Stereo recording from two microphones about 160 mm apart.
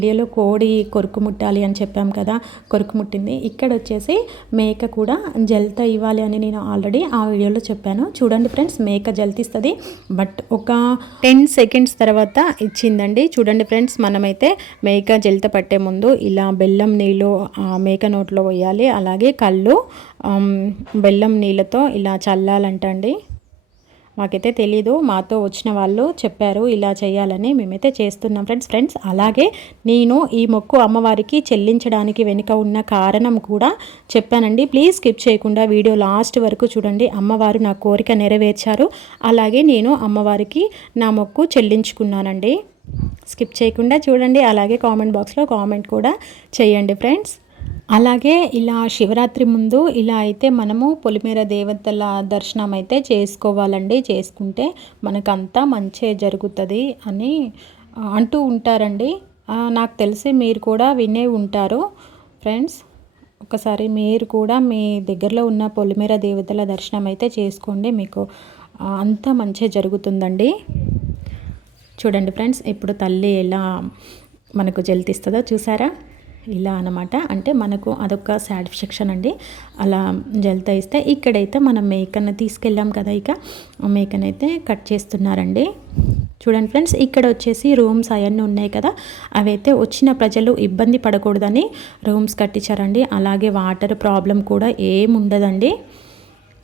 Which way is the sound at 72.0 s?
40° right (ahead or behind).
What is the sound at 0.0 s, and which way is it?
Speech, 30° right (ahead or behind).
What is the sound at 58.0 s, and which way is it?
Speech, 35° right (ahead or behind).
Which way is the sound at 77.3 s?
40° right (ahead or behind).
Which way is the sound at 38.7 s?
45° right (ahead or behind).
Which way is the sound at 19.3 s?
45° right (ahead or behind).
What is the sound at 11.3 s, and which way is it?
A woman's voice, 50° right (ahead or behind).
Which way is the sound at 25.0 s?
35° right (ahead or behind).